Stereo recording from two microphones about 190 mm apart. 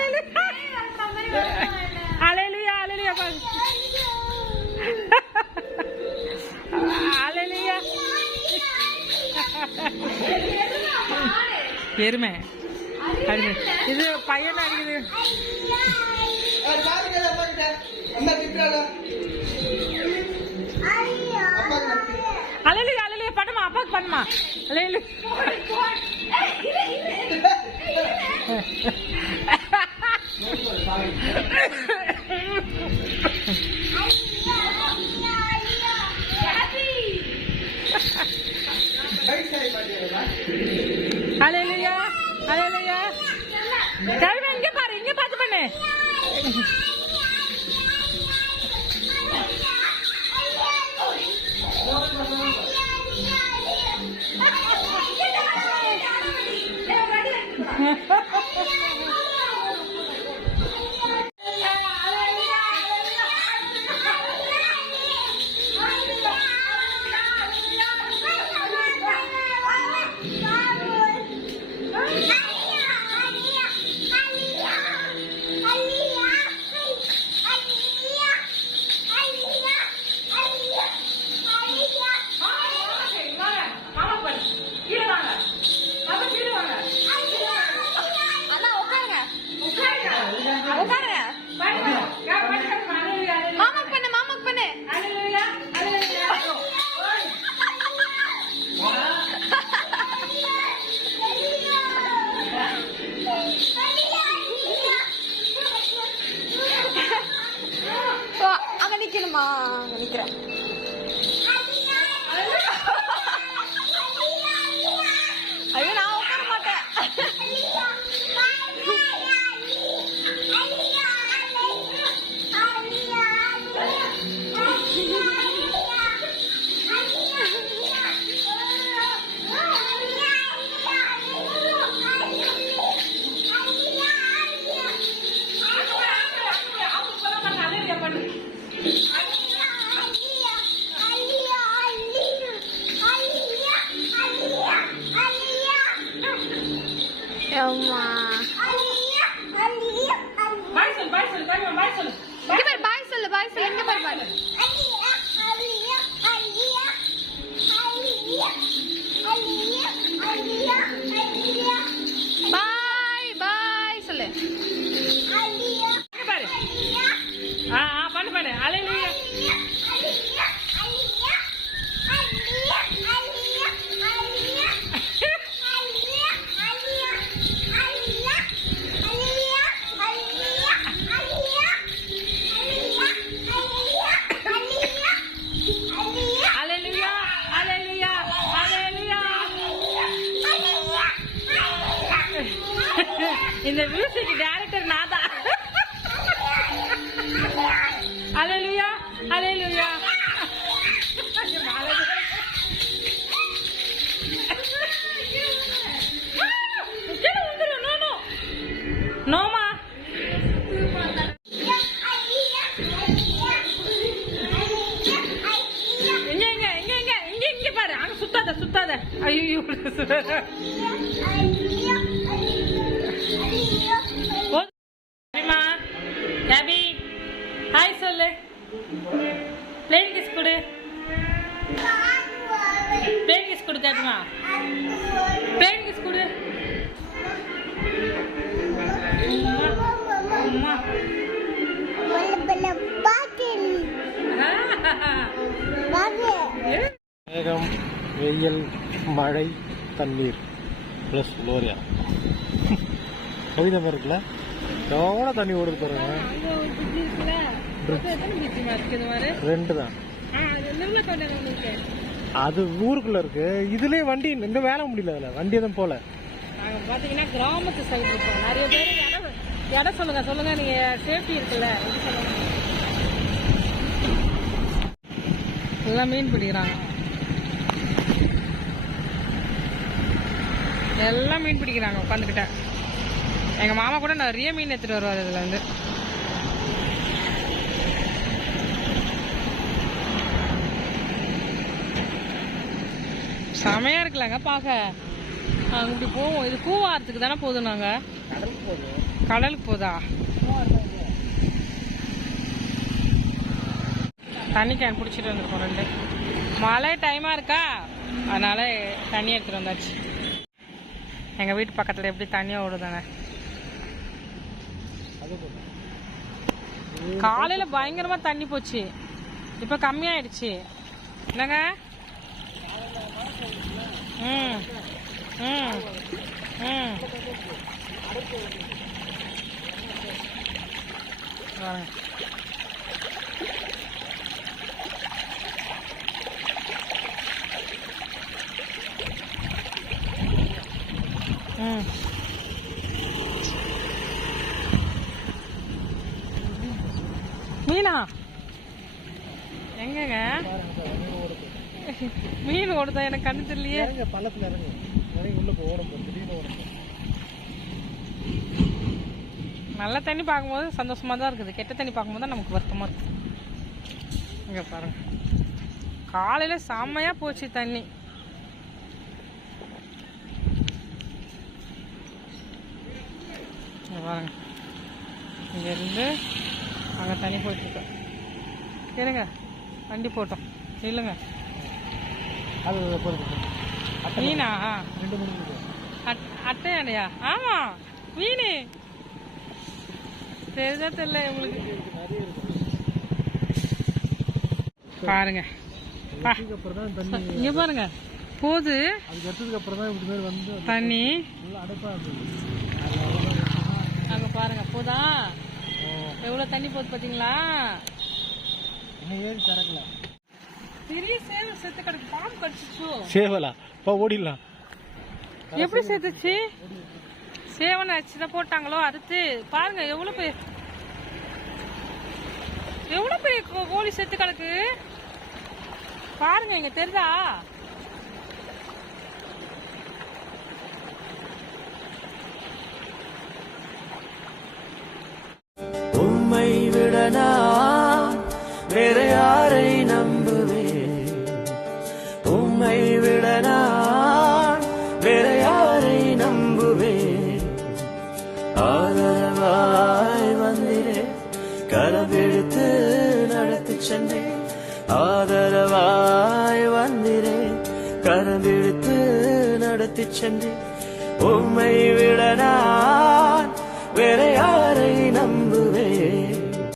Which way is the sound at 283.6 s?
5° right (ahead or behind).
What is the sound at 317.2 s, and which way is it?
Speech, 5° left (ahead or behind).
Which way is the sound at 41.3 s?
15° right (ahead or behind).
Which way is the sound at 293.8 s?
5° right (ahead or behind).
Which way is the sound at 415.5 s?
20° right (ahead or behind).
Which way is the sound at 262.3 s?
10° left (ahead or behind).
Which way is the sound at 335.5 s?
5° left (ahead or behind).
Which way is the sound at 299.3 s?
Centre (ahead or behind).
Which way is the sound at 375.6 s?
10° right (ahead or behind).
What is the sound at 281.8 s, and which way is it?
Speech, 5° right (ahead or behind).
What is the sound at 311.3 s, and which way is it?
Speech, centre (ahead or behind).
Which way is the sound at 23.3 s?
5° right (ahead or behind).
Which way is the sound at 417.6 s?
10° left (ahead or behind).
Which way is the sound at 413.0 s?
Centre (ahead or behind).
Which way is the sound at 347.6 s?
20° left (ahead or behind).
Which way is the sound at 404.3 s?
15° right (ahead or behind).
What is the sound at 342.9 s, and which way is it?
Vehicle, 35° left (ahead or behind).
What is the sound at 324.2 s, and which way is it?
Speech, 5° left (ahead or behind).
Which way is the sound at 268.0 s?
55° right (ahead or behind).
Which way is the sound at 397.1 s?
15° right (ahead or behind).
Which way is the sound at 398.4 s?
10° left (ahead or behind).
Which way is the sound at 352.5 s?
Centre (ahead or behind).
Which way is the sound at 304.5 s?
5° right (ahead or behind).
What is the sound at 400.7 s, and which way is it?
Speech, centre (ahead or behind).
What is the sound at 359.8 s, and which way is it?
Speech, centre (ahead or behind).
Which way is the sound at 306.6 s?
Centre (ahead or behind).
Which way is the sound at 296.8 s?
Centre (ahead or behind).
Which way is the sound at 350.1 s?
Centre (ahead or behind).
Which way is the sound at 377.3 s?
40° right (ahead or behind).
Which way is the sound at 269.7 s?
15° left (ahead or behind).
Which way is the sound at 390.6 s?
10° right (ahead or behind).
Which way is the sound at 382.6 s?
35° right (ahead or behind).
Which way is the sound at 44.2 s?
10° right (ahead or behind).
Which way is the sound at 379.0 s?
20° right (ahead or behind).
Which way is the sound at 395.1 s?
10° left (ahead or behind).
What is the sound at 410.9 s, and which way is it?
Speech, 15° right (ahead or behind).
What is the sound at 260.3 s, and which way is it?
Speech, 50° left (ahead or behind).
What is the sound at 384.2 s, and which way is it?
Speech, 5° right (ahead or behind).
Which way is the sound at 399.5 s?
20° right (ahead or behind).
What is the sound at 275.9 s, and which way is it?
Speech, 20° left (ahead or behind).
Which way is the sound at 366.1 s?
5° right (ahead or behind).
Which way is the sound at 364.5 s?
Centre (ahead or behind).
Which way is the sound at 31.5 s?
Centre (ahead or behind).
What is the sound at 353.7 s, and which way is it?
Speech, 45° right (ahead or behind).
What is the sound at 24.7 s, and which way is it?
Speech, 5° left (ahead or behind).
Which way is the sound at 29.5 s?
Centre (ahead or behind).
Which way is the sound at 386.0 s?
5° right (ahead or behind).